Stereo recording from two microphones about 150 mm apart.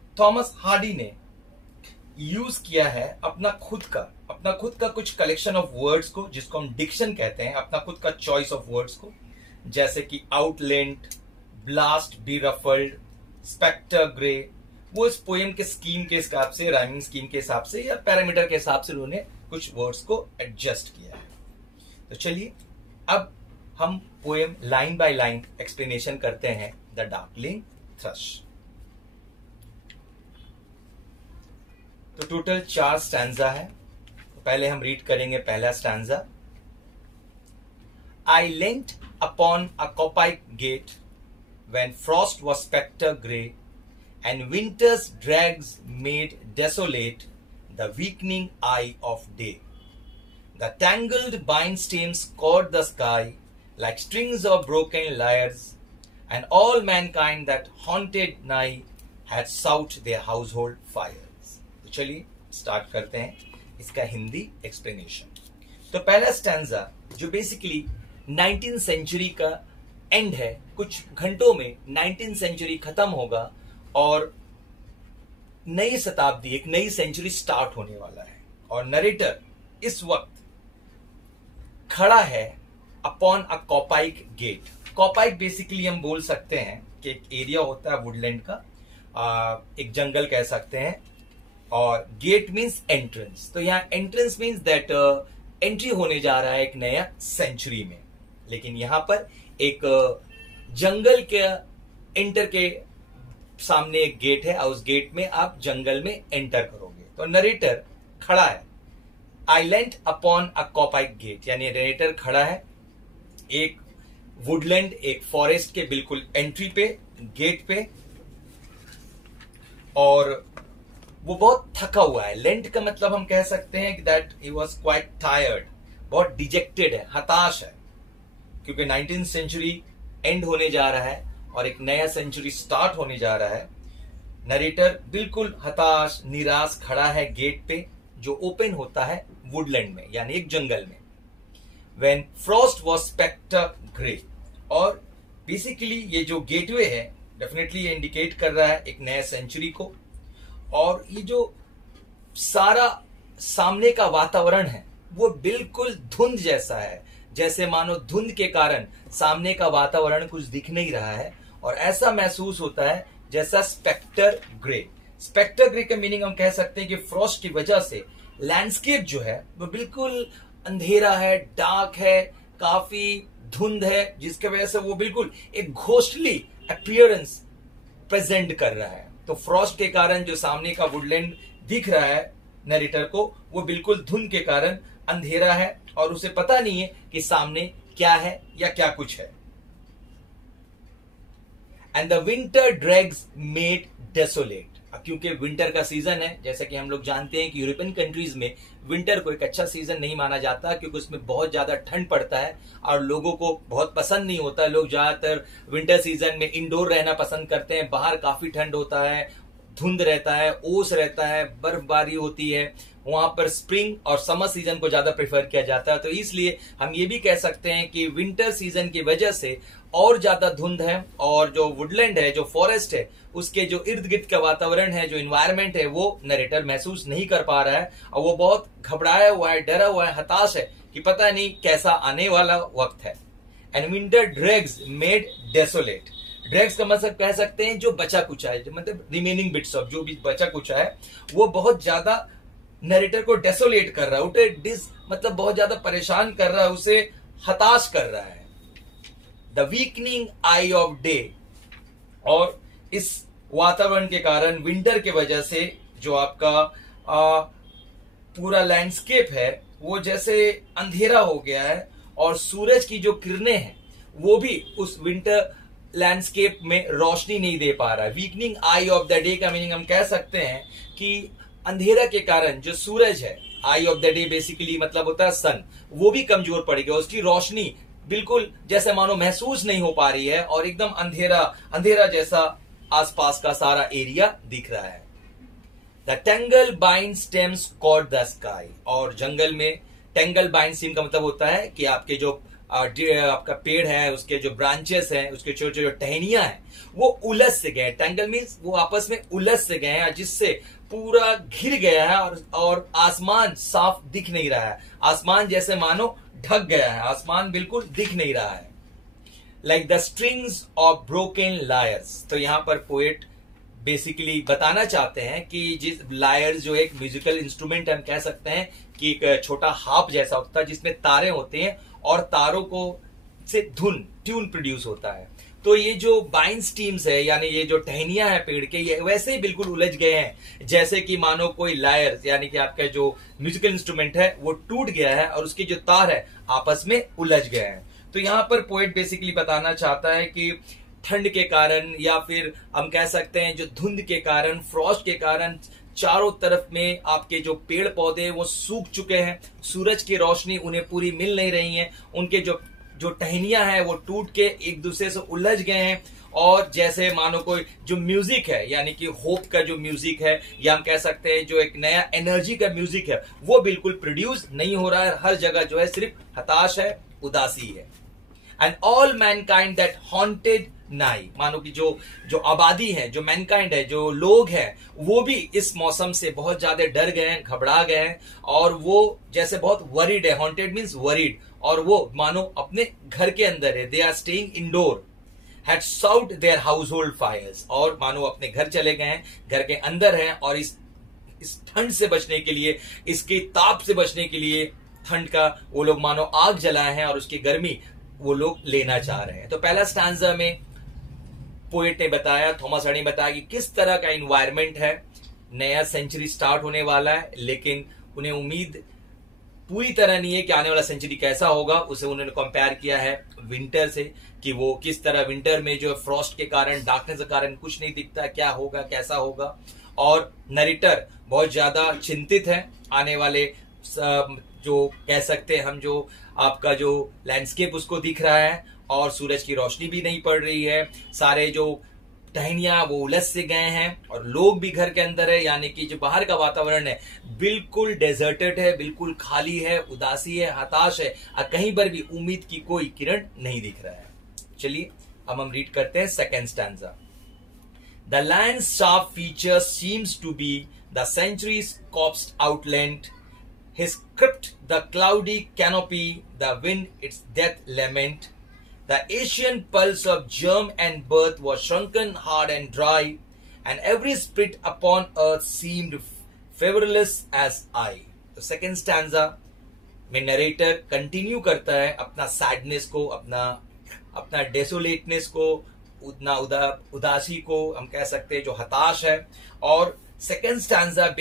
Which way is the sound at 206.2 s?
40° right (ahead or behind).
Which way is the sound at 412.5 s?
45° right (ahead or behind).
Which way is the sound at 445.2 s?
40° right (ahead or behind).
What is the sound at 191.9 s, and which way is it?
Speech, 40° right (ahead or behind).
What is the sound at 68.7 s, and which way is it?
Speech, 40° right (ahead or behind).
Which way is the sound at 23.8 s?
30° right (ahead or behind).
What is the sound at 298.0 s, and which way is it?
Speech, 40° right (ahead or behind).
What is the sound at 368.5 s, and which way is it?
Speech, 35° right (ahead or behind).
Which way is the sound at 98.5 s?
35° right (ahead or behind).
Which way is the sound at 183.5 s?
35° right (ahead or behind).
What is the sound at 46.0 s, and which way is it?
Speech, 35° right (ahead or behind).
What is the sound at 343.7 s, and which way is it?
Speech, 40° right (ahead or behind).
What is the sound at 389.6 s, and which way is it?
Speech, 40° right (ahead or behind).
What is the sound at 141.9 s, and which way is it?
A man's voice, 40° right (ahead or behind).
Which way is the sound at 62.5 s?
35° right (ahead or behind).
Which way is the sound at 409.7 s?
35° right (ahead or behind).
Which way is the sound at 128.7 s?
35° right (ahead or behind).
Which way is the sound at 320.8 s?
40° right (ahead or behind).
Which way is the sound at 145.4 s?
40° right (ahead or behind).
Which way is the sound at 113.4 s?
35° right (ahead or behind).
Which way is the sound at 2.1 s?
35° right (ahead or behind).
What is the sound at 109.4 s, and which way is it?
Speech, 40° right (ahead or behind).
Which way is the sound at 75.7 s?
35° right (ahead or behind).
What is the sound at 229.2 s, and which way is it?
Speech, 40° right (ahead or behind).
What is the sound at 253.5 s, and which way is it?
Speech, 35° right (ahead or behind).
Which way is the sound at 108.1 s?
40° right (ahead or behind).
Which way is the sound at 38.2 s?
40° right (ahead or behind).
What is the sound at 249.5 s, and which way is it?
Speech, 35° right (ahead or behind).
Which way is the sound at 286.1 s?
40° right (ahead or behind).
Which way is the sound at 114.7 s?
40° right (ahead or behind).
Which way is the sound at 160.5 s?
35° right (ahead or behind).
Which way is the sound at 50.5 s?
40° right (ahead or behind).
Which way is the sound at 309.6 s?
40° right (ahead or behind).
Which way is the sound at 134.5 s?
40° right (ahead or behind).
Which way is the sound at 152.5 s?
40° right (ahead or behind).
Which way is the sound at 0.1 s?
35° right (ahead or behind).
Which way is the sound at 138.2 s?
35° right (ahead or behind).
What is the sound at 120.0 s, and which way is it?
Speech, 35° right (ahead or behind).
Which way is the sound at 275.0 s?
40° right (ahead or behind).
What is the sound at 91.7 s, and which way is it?
Speech, 40° right (ahead or behind).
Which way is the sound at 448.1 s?
40° right (ahead or behind).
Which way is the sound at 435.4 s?
40° right (ahead or behind).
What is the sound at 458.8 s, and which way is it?
Speech, 40° right (ahead or behind).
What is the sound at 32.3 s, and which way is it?
Speech, 35° right (ahead or behind).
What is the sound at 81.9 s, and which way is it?
Speech, 40° right (ahead or behind).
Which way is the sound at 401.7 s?
35° right (ahead or behind).